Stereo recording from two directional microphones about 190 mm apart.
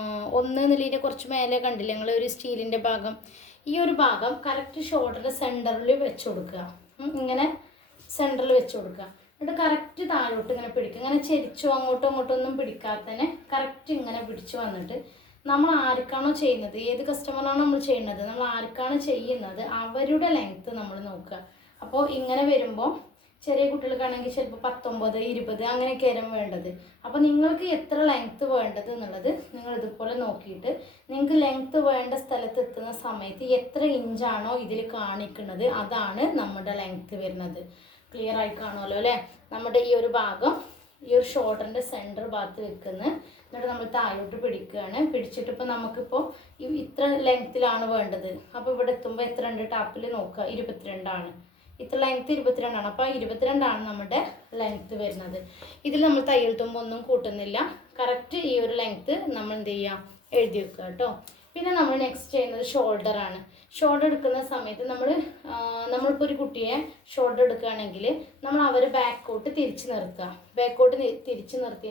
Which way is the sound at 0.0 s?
35° left (ahead or behind).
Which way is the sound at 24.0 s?
30° left (ahead or behind).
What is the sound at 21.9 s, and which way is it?
A woman's voice, 25° left (ahead or behind).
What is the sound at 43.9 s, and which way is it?
A woman's voice, 25° left (ahead or behind).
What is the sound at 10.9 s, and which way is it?
A woman's voice, 30° left (ahead or behind).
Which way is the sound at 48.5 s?
30° left (ahead or behind).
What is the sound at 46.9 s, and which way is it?
A woman's voice, 30° left (ahead or behind).